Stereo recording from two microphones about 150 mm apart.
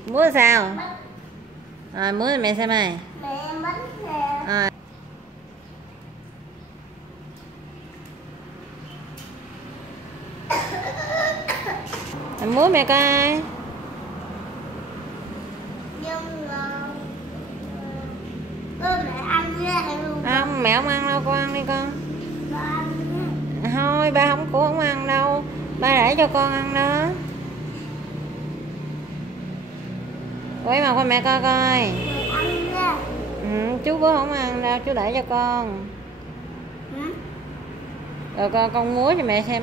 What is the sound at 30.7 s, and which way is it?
A woman's voice, 20° right (ahead or behind).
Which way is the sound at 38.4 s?
30° right (ahead or behind).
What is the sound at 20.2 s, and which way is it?
Music, 15° right (ahead or behind).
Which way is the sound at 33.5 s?
20° right (ahead or behind).